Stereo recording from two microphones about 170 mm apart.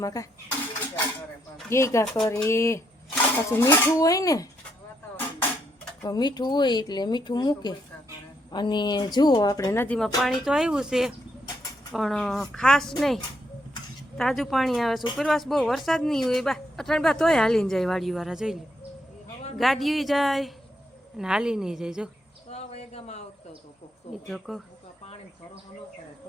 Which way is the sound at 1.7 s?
15° left (ahead or behind).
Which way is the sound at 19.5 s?
Centre (ahead or behind).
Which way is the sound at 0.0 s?
20° left (ahead or behind).